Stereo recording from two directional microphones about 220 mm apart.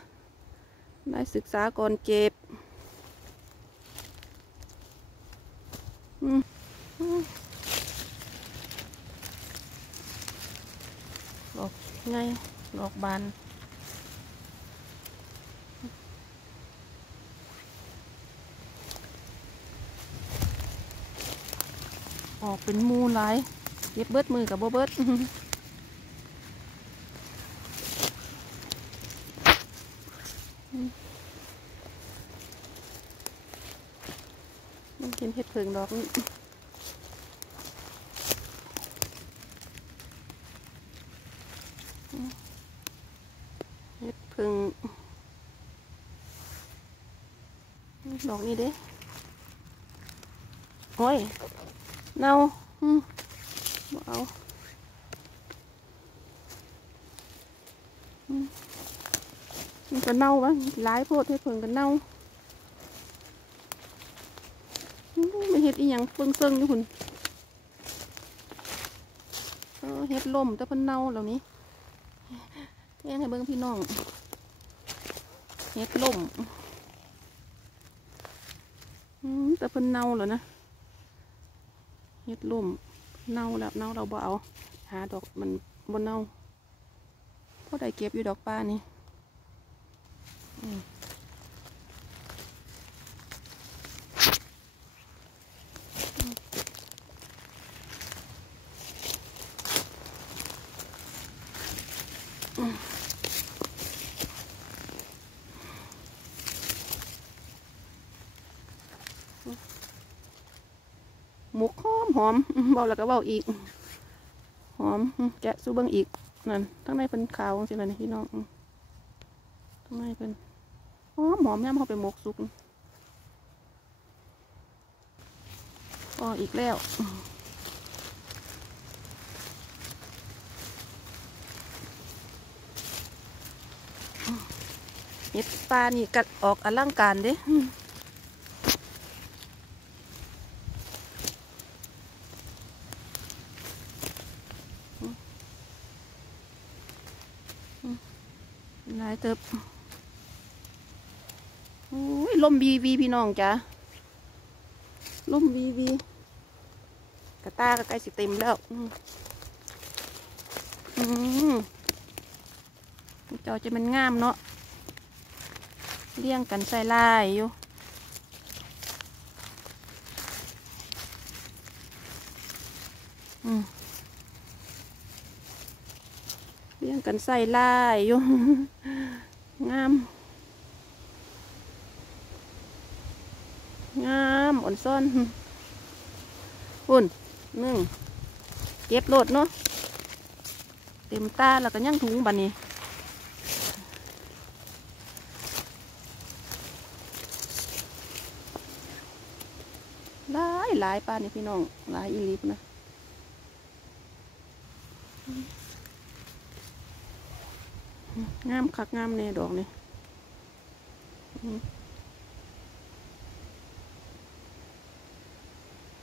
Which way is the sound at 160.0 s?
5° left (ahead or behind).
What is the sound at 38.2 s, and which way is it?
Tearing, 30° left (ahead or behind).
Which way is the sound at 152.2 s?
5° right (ahead or behind).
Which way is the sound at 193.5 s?
30° left (ahead or behind).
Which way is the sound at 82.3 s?
5° right (ahead or behind).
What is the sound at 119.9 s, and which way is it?
Speech, 5° right (ahead or behind).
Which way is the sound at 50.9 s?
Centre (ahead or behind).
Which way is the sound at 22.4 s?
5° right (ahead or behind).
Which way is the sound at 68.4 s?
Centre (ahead or behind).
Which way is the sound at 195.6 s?
25° left (ahead or behind).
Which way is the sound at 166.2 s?
5° right (ahead or behind).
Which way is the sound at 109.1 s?
Centre (ahead or behind).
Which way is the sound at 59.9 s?
10° left (ahead or behind).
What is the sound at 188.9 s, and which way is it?
A woman's voice, 5° left (ahead or behind).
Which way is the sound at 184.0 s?
5° right (ahead or behind).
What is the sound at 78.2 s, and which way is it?
Walk, centre (ahead or behind).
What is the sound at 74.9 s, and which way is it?
Walk, 5° left (ahead or behind).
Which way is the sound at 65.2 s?
Centre (ahead or behind).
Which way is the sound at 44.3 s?
Centre (ahead or behind).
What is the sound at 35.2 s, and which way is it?
Speech, 5° left (ahead or behind).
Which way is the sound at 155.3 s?
20° left (ahead or behind).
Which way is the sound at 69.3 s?
20° left (ahead or behind).